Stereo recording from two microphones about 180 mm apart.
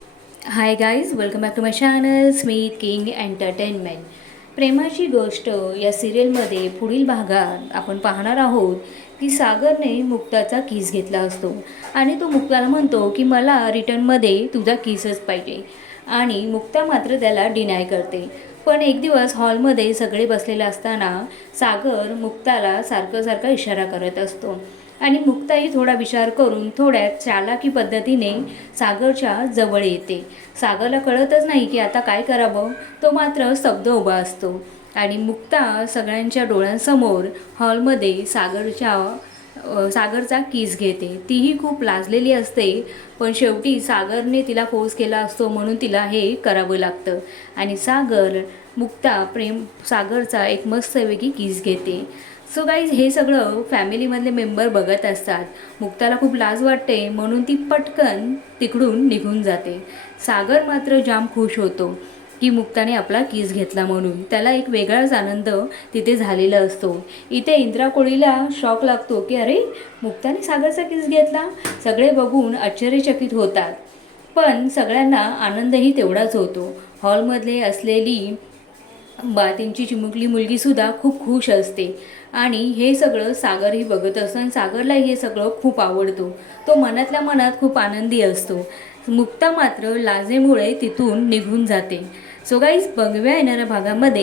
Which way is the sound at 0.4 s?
50° left (ahead or behind).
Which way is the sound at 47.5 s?
50° left (ahead or behind).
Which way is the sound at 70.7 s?
35° left (ahead or behind).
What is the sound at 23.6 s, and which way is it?
A woman's voice, 40° left (ahead or behind).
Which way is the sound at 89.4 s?
55° left (ahead or behind).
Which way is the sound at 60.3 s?
50° left (ahead or behind).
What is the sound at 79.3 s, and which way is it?
A woman's voice, 45° left (ahead or behind).